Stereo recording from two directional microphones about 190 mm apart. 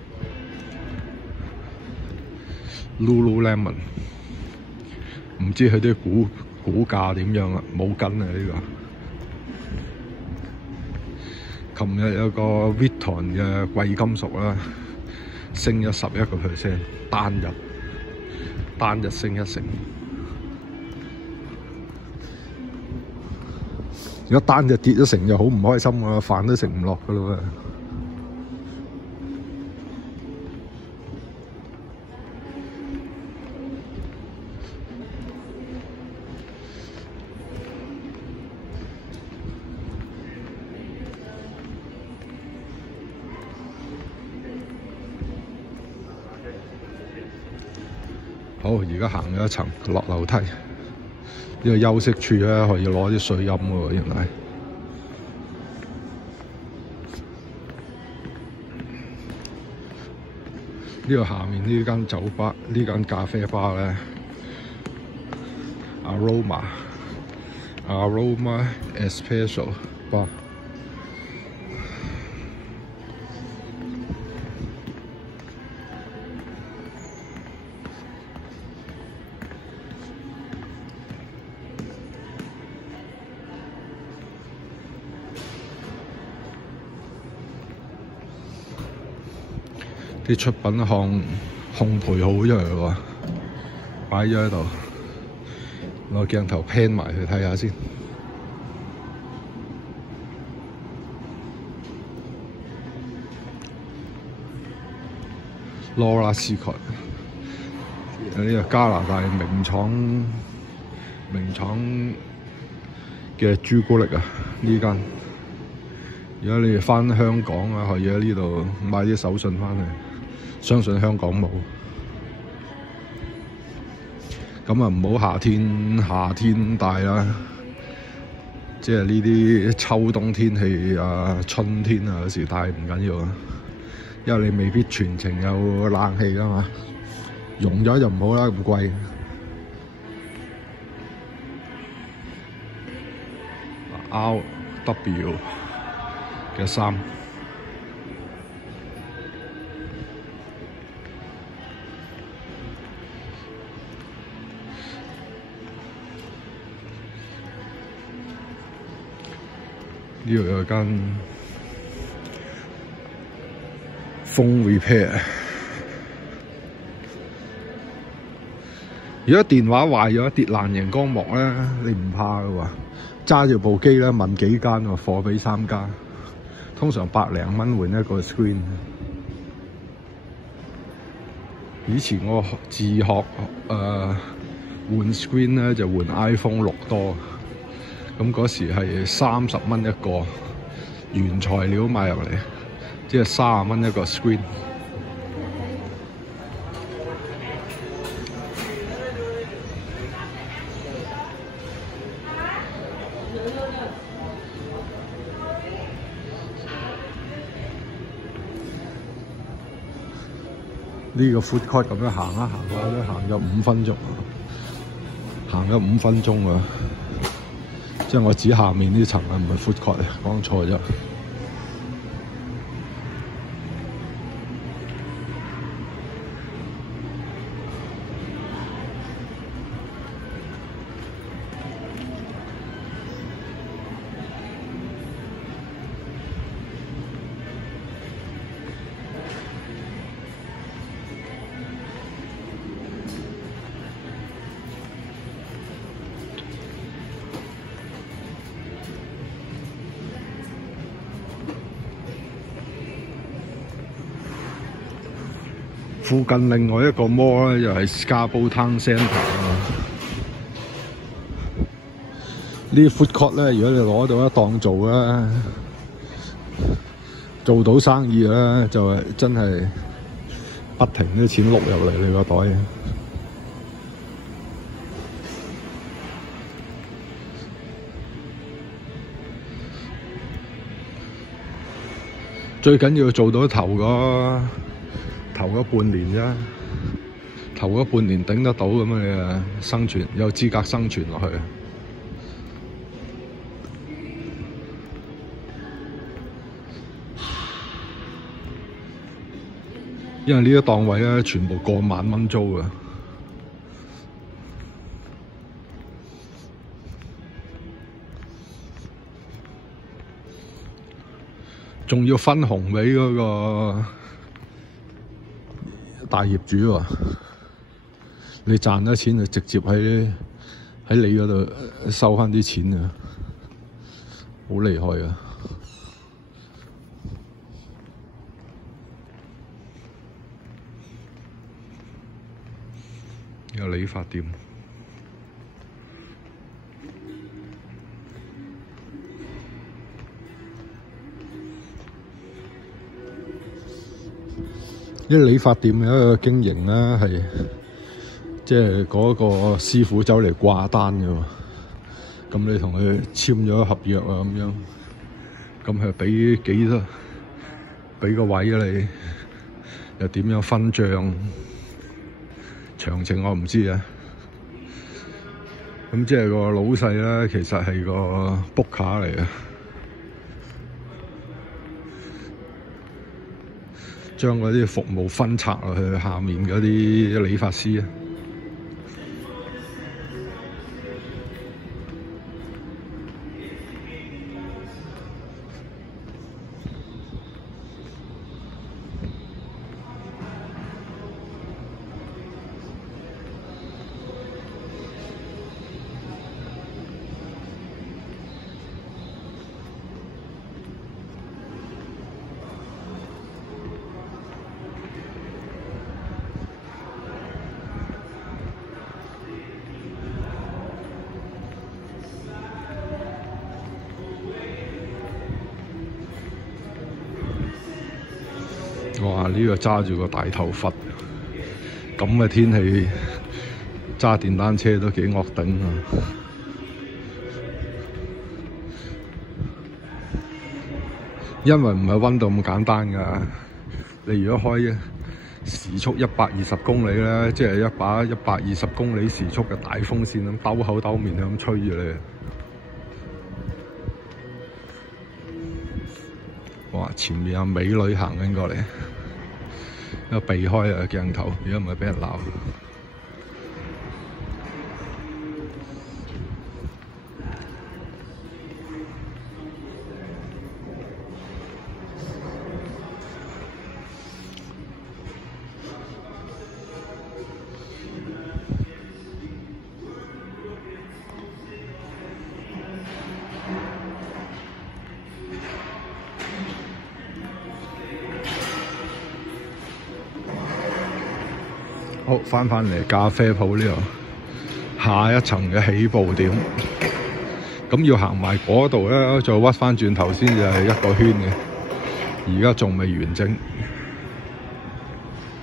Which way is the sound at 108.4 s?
5° left (ahead or behind).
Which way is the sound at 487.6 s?
5° right (ahead or behind).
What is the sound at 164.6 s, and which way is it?
Speech, 5° right (ahead or behind).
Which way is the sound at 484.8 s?
Centre (ahead or behind).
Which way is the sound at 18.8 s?
5° right (ahead or behind).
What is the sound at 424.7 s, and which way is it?
A man's voice, centre (ahead or behind).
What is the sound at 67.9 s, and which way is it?
Speech, 5° right (ahead or behind).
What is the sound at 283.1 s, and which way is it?
A man's voice, 5° left (ahead or behind).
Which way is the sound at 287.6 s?
5° left (ahead or behind).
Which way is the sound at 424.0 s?
Centre (ahead or behind).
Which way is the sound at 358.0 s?
10° right (ahead or behind).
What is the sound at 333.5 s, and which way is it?
Speech, 5° right (ahead or behind).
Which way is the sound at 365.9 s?
10° right (ahead or behind).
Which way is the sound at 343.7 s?
20° left (ahead or behind).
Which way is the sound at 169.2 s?
Centre (ahead or behind).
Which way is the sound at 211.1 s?
15° left (ahead or behind).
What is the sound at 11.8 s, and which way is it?
Speech, centre (ahead or behind).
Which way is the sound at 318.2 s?
25° left (ahead or behind).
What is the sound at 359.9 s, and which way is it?
Speech, centre (ahead or behind).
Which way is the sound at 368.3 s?
5° left (ahead or behind).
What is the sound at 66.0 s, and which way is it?
Speech, 15° right (ahead or behind).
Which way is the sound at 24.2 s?
20° left (ahead or behind).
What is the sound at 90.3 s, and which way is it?
Speech, centre (ahead or behind).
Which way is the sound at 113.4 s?
10° left (ahead or behind).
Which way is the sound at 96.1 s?
5° right (ahead or behind).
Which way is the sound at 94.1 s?
10° right (ahead or behind).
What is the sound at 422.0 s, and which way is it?
Speech, centre (ahead or behind).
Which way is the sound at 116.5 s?
10° left (ahead or behind).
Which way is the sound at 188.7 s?
Centre (ahead or behind).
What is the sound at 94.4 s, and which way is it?
A man's voice, centre (ahead or behind).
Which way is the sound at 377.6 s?
5° right (ahead or behind).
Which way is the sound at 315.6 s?
25° left (ahead or behind).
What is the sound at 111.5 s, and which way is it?
A man's voice, 5° left (ahead or behind).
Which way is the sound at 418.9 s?
Centre (ahead or behind).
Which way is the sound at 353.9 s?
25° left (ahead or behind).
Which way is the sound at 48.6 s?
Centre (ahead or behind).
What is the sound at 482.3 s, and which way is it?
Speech, 10° right (ahead or behind).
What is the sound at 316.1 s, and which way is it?
Speech, 20° left (ahead or behind).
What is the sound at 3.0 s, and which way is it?
Speech, centre (ahead or behind).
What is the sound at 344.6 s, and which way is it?
A man's voice, 25° left (ahead or behind).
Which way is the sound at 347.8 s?
25° left (ahead or behind).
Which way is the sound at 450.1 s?
Centre (ahead or behind).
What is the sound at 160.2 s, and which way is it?
Speech, 5° right (ahead or behind).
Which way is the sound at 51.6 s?
5° left (ahead or behind).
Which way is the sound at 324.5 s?
25° left (ahead or behind).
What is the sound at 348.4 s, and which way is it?
A man's voice, 30° left (ahead or behind).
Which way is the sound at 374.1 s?
5° right (ahead or behind).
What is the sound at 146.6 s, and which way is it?
Speech, 5° right (ahead or behind).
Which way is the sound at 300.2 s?
Centre (ahead or behind).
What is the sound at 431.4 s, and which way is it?
A man's voice, 5° left (ahead or behind).